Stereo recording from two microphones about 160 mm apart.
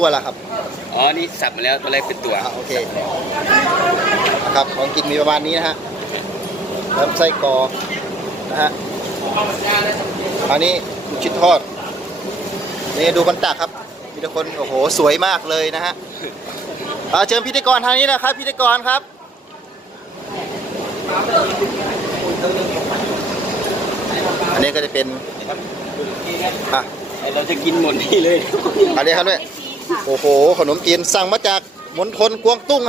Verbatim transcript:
ตัวละครับอ๋อนี่สับมาแล้วตัวแรกเป็นตัวโอเคครับของกินมีประมาณนี้นะฮะน้ำไส้กรอกนะฮะอันนี้ลูกชิ้นทอดนี่ดูคนตักครับมีทุกคนโอ้โหสวยมากเลยนะฮะเชิญพิธีกรทางนี้นะครับพิธีกรครับอันนี้ก็จะเป็นอ่ะเราจะกินหมดนี่เลยอันนี้ครับเนี่ยโอ้โหขนมจีนสั่งมาจากมณฑลกวางตุ้ง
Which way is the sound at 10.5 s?
5° right (ahead or behind).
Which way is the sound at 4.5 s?
5° right (ahead or behind).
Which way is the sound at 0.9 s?
75° left (ahead or behind).